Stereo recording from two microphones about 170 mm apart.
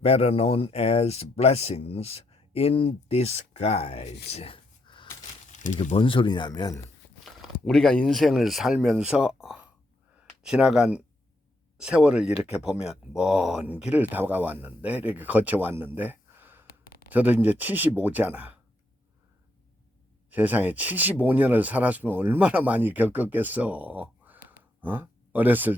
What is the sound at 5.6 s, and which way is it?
Speech, 45° left (ahead or behind).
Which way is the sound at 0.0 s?
35° left (ahead or behind).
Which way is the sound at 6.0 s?
30° left (ahead or behind).